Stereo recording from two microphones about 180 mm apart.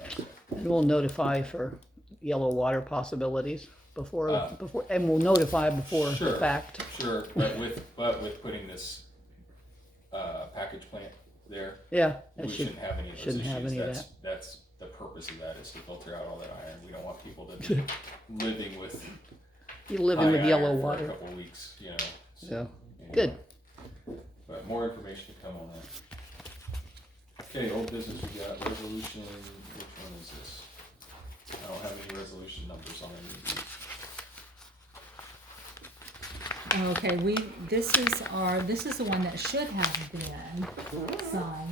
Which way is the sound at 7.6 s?
25° left (ahead or behind).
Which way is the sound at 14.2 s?
25° left (ahead or behind).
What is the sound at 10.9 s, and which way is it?
Speech, 25° left (ahead or behind).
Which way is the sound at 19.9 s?
5° left (ahead or behind).